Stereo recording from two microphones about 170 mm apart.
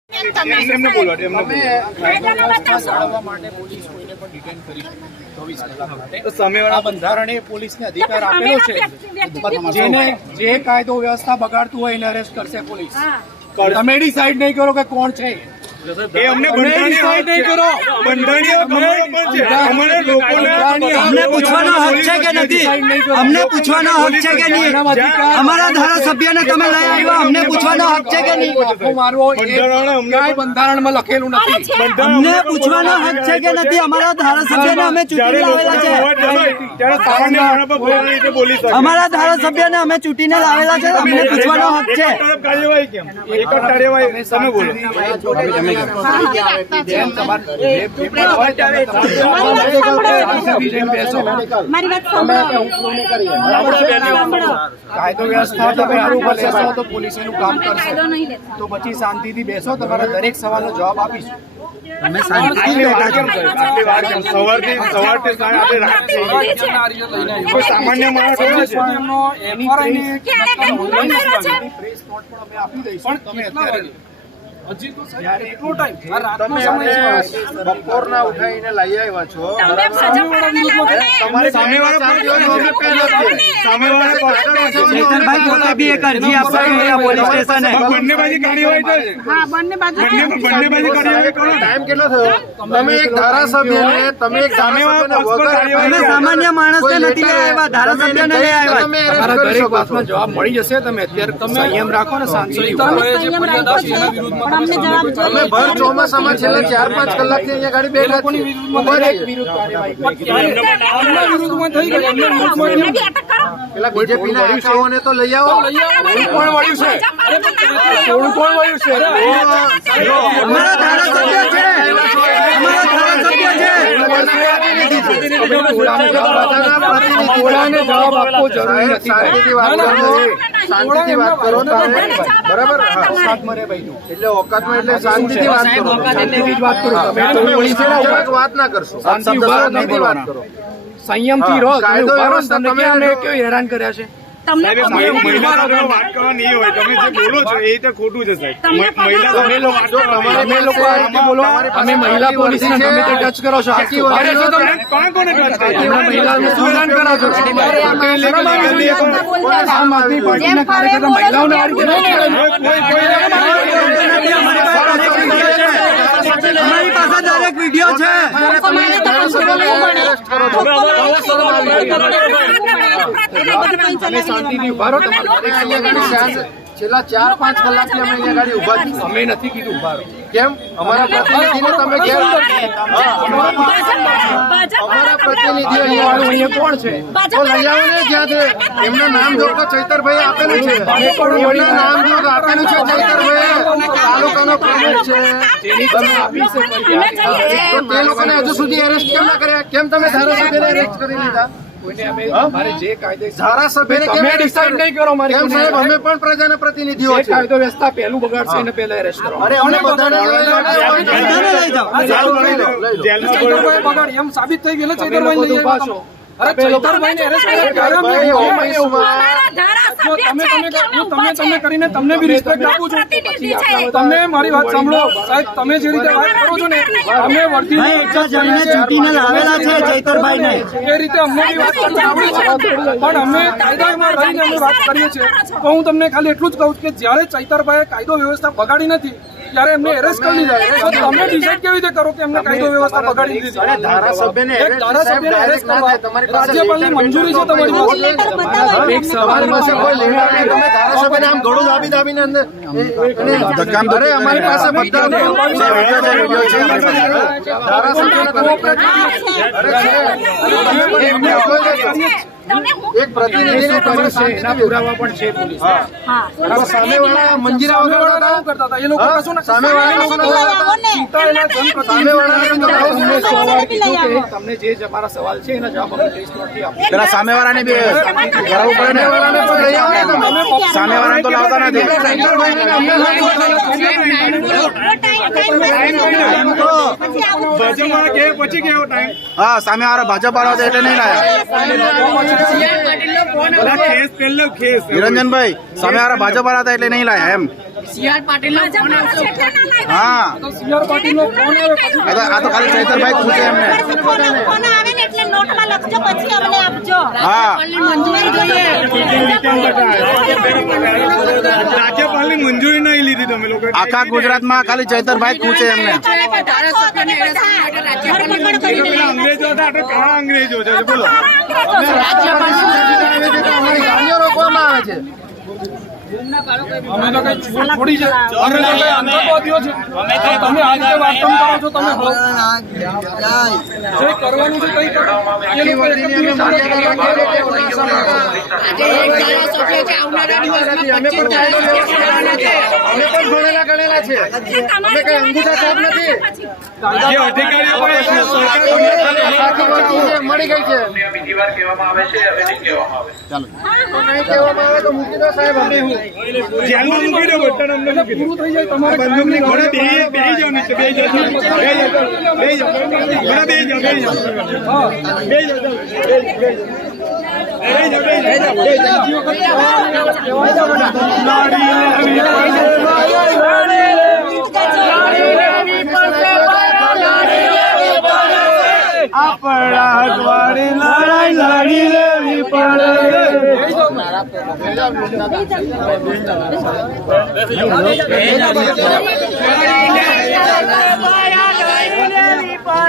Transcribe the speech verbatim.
સામેવાળા બંધારણીય પોલીસને અધિકાર આપેલો છે, જેને જે કાયદો વ્યવસ્થા બગાડતું હોય એને અરેસ્ટ કરશે પોલીસ. તમે ડિસાઇડ નહીં કરો કે કોણ છે, એ અમને ડિસાઇડ નહીં કરો. બંધારણીય અમને પૂછવાનો હક છે કે નથી? અમને પૂછવાનો હક છે કે નહીં? અમારા ધારાસભ્યને તમે લઈ આવ્યા, અમને પૂછવાનો હક છે કે નહીં? બંધારણમાં લખેલું નથી. અમને પૂછવાનો હક છે કે નથી? અમારા ધારાસભ્યને અમે ચૂંટીને લાવેલા છે. અમારા ધારાસભ્યને અમે ચૂંટીને લાવેલા છે, અમને પૂછવાનો હક છે. કાયદો વ્યવસ્થા તમે સારું કરશો તો પોલીસ એનું કામ કરશે, તો પછી શાંતિથી બેસો, તમારા દરેક સવાલનો જવાબ આપીશું. તમે શાંતિથી સામાન્ય માણસ આપી દઈશું. તમે અત્યારે હજી તો એટલો ટાઈમ રાતનો સમય બપોરના ઉઠાઈને લઈ આવ્યા છો. તમારે સામેવાળા બી એક અરજી આપવાની પોલીસ સ્ટેશન બંને બાજુ કાર્યવાહી થાય. હા, બંને બાજુ બંને બાજુ કાર્યવાહી કરો. ટાઈમ કેટલો થયો? તમે એક ધારાસભ્યને તમે એક સામેવાળા સામાન્ય માણસને નથી લઈ આવ્યા, ધારાસભ્યને લઈ આવ્યા. તમારા દરેક વાતનો જવાબ મળી જશે. તમે અત્યારે તમે સંયમ રાખો ને, શાંતિથી. અમે ભર ચોમાસામાં છેલ્લા ચાર પાંચ કલાકથી અહીંયા ગાડી બેઠા પેલા બીજેપીના નેતાઓને તો લઈ આવો. કોણ વળ્યું છે? કોણ કોણ વળ્યું છે? અમારા ધારાસભ્ય છે, અમારા ધારાસભ્ય છે. જવાબ આપવો જરૂરી નથી. શાંતિથી વાત કરો, બરાબર? ઓકાતમાં રે ભાઈ, એટલે ઓકાતમાં એટલે શાંતિથી વાત કરો, શાંતિથી વાત કરો. તમે વાત ના કરશો, શાંતિથી વાત કરો, સંયમથી રહો. કાયદો વ્યવસ્થા તમે અમને કેવી હેરાન કર્યા છે? મહિલા પોલીસ ને તમે ટચ કરો છો, આમ આદમી પાર્ટીના કાર્યકર્તા મહિલાઓને અમારી પાસે દરેક વિડીયો છે. છેલ્લા ચાર પાંચ કલાકથી અમે અહીંયા ગાડી ઉભા છીએ. અમે નથી કીધું ઉભા રહો. કેમ? અમારા પ્રતિનિધિને તમે કેમ? અમારા પ્રતિનિધિ અહીંયા કોણ છે? તો લઈ આવો ને. જ્યાં છે એમનું નામ જો તો ચૈતરભાઈ આપેલું છે, એમનું નામ જો આપેલું છે ચૈતરભાઈ, તાલુકાનો પ્રમુખ છે. તો તે લોકોને હજુ સુધી એરેસ્ટ કેમ ના કર્યા? કેમ તમે ધારાસભ્યને એરેસ્ટ કરી લીધા? ધારાસભ્ય તમે ડિસાઈડ નહીં કરો મારી સાહેબ, અમે પણ પ્રજાના પ્રતિનિધિઓ છે. કાયદો વ્યવસ્થા પહેલું બગાડશે એને પહેલા એરેસ્ટ કરો. અરે અમને બધાને એમ સાબિત થઈ ગયેલું ચૈતરભાઈ પાછો. અરે ચૈતરભાઈને એરેસ્ટ તમે તમે કરીને તમને બી રિસ્પેક્ટ આપું છું. તમે મારી વાત સાંભળો સાહેબ, તમે જે રીતે વાત કરો છો ને અમે વર્ધી ચૂંટીને લાવેલા છે ચૈતરભાઈને એ રીતે અમને બી વાત કરતા આવડે છે, પણ અમે કાયદામાં રહીને અમે વાત કરીએ છીએ. તો હું તમને ખાલી એટલું જ કહું છું કે જયારે ચૈતરભાઈએ કાયદો વ્યવસ્થા બગાડી નથી ત્યારે એમને એરેસ્ટ કરી દીધા. તમે ડિસાઈડ કેવી રીતે કરો કે એમને કાયદો વ્યવસ્થા બગાડી દીધી? ધારાસભ્યને એરેસ્ટ કરવા રાજ્યપાલની મંજૂરી છે તમારી પાસે? એક સવાલમાં છે કોઈ લેવા તમે ધારાસભ્યને આમ ગળું દાબી દાબીને અંદર અરે અમારી પાસે બધા એક પ્રતિનિધિને એના પુરાવા પણ છે પોલીસ. સામેવાળા મંજીરા વગાડવા કરતા હતા એ લોકો કશું ને સામેવાળા તમને જે અમારા સવાલ છે એના જવાબ અમે પેલા સામેવાળાને બી કરાવવું પડે ને. સામેવાળાને તો લાવતા નથી. હા સામેવાળા ભાજપ વાળા હતા એટલે નહીં લાયા. નિરંજનભાઈ સામે વાળા ભાજપ વાળા હતા એટલે નહીં લાયા એમ. સીઆર પાટીલ હા આ તો ખાલી ચૈતરભાઈ પૂછે એમને. હા રાજ્યપાલની મંજૂરી નહીં લીધી તમે લોકો. આખા ગુજરાતમાં ખાલી ચૈતરભાઈ પૂછે એમને. અંગ્રેજો હતા ઘણા અંગ્રેજો છે બોલો. રોકવામાં આવે છે. અમે તો કઈ છોડી છે અમે તો કઈ આતંકવાદીઓ છે. તમે આ રીતે વાર્તામ કરો છો. તમે જે કરવાનું છે કઈ કરો. ભણેલા ગણેલા છે. અમે કઈ અંગૂઠા છાપ નથી. મળી ગઈ છે. બીજી વાર કહેવામાં આવે છે હવે નહીં કહેવામાં આવે. ચાલો નહીં કહેવામાં આવે તો મૂકી દો સાહેબ. અમે હું જેલમાં મૂકી દો. બટન અમને પૂરું થઈ જાય તમારે બંદૂકની ઘોડે બે બે જાવ નીચે બે જાવ બે જાવ બે જાવ ઘોડા બે જાવ બે જાવ હા બે જાવ બે જાવ બે જાવ બે જાવ આપણા હકવાળી લડાઈ લડી લેવી પડે.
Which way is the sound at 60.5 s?
25° left (ahead or behind).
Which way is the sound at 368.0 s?
55° left (ahead or behind).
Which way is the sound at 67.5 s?
60° left (ahead or behind).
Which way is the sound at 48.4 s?
60° left (ahead or behind).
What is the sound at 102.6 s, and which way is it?
Speech, 20° left (ahead or behind).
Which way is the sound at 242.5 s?
30° left (ahead or behind).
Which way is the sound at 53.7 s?
65° left (ahead or behind).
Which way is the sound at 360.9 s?
35° left (ahead or behind).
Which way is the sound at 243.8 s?
45° left (ahead or behind).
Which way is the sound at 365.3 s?
65° left (ahead or behind).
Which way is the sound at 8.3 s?
70° left (ahead or behind).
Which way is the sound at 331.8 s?
30° left (ahead or behind).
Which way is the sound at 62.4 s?
60° left (ahead or behind).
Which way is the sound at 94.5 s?
60° left (ahead or behind).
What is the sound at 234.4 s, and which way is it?
Speech, 50° left (ahead or behind).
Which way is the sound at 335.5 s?
65° left (ahead or behind).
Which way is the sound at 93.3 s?
25° left (ahead or behind).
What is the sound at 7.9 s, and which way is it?
Speech, 90° left.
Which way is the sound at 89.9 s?
60° left (ahead or behind).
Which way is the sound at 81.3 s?
45° left (ahead or behind).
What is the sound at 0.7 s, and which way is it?
Speech, 70° left (ahead or behind).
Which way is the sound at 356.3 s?
65° left (ahead or behind).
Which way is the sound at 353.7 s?
65° left (ahead or behind).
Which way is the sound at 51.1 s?
15° right (ahead or behind).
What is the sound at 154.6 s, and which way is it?
Speech, 60° left (ahead or behind).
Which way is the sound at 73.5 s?
45° right (ahead or behind).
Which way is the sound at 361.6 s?
60° left (ahead or behind).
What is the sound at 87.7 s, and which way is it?
A man's voice, 65° left (ahead or behind).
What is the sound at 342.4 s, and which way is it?
Speech, 55° left (ahead or behind).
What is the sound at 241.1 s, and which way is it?
Speech, 60° left (ahead or behind).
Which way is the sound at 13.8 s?
10° left (ahead or behind).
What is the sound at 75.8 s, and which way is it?
A man's voice, 25° left (ahead or behind).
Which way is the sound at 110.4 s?
50° left (ahead or behind).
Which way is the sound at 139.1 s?
5° right (ahead or behind).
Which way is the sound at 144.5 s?
55° left (ahead or behind).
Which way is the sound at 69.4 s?
25° left (ahead or behind).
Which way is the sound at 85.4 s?
40° left (ahead or behind).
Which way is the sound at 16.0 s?
80° left.